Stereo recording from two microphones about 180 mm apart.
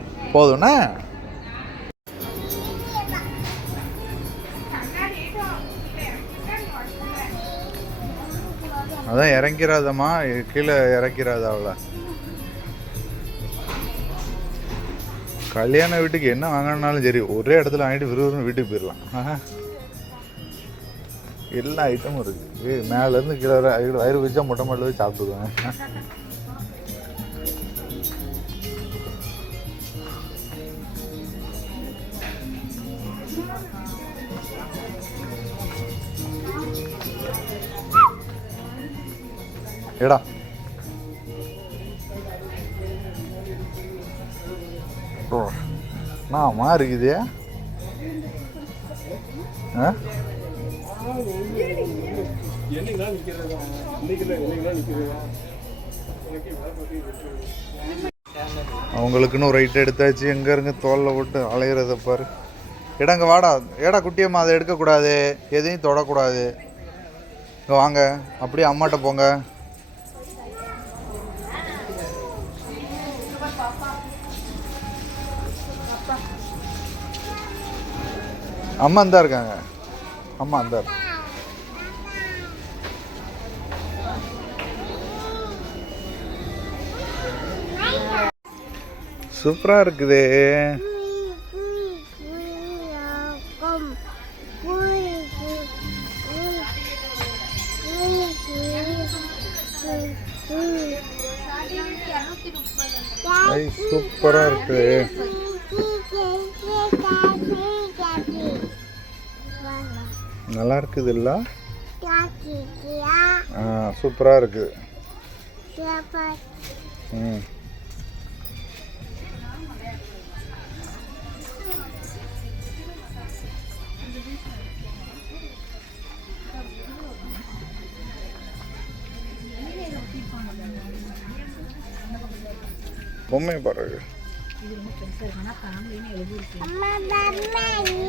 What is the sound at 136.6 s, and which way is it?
A child's voice, 45° right (ahead or behind).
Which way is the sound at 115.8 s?
35° right (ahead or behind).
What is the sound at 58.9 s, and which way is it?
A man's voice, centre (ahead or behind).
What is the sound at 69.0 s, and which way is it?
Speech, centre (ahead or behind).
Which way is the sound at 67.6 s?
5° left (ahead or behind).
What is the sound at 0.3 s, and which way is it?
Speech, 25° right (ahead or behind).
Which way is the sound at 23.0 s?
20° right (ahead or behind).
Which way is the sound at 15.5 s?
5° left (ahead or behind).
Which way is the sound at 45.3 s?
5° left (ahead or behind).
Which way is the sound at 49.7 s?
15° left (ahead or behind).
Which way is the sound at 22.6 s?
25° right (ahead or behind).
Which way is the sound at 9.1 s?
5° left (ahead or behind).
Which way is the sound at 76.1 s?
75° left (ahead or behind).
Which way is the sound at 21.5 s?
10° right (ahead or behind).